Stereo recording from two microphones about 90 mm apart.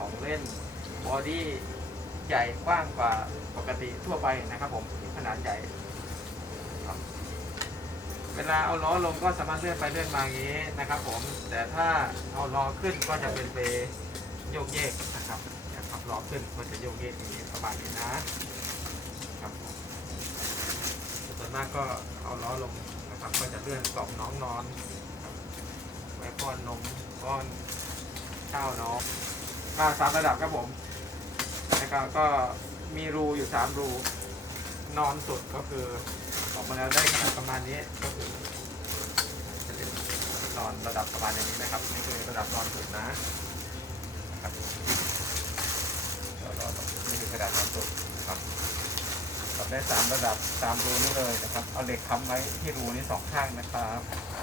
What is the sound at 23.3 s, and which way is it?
Speech, 5° right (ahead or behind).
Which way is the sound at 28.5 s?
30° right (ahead or behind).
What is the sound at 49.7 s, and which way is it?
Speech, 35° right (ahead or behind).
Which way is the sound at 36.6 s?
25° right (ahead or behind).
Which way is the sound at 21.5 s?
15° right (ahead or behind).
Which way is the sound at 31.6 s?
40° right (ahead or behind).